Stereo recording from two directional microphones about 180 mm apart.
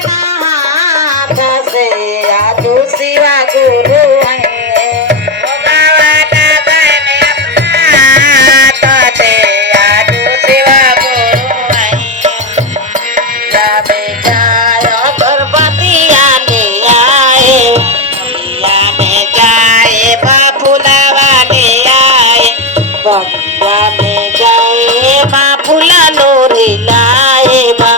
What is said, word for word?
થશે આદુ શિવા ગુરુ बगिया में जाए माँ फूला लोरी लाए।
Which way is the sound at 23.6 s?
35° right (ahead or behind).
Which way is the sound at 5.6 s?
75° right (ahead or behind).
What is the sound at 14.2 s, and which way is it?
Music, 50° right (ahead or behind).